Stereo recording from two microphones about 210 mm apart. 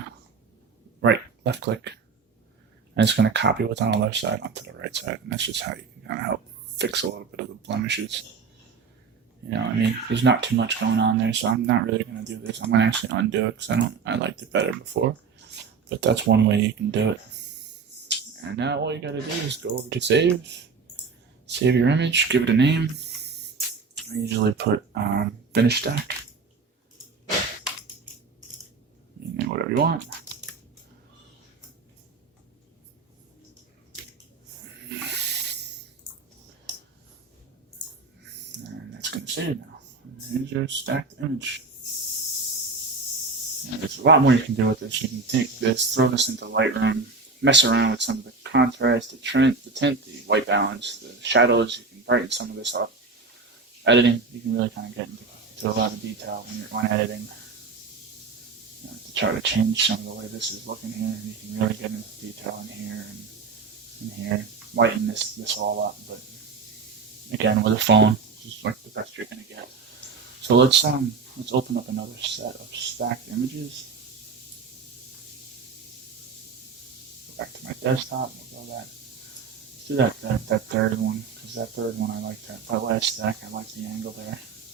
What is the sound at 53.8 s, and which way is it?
Speech, 60° right (ahead or behind).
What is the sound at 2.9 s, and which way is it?
Speech, 55° right (ahead or behind).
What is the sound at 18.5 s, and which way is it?
Speech, 55° right (ahead or behind).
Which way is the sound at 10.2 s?
55° right (ahead or behind).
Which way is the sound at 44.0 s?
55° right (ahead or behind).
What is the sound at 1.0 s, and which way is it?
Speech, 55° right (ahead or behind).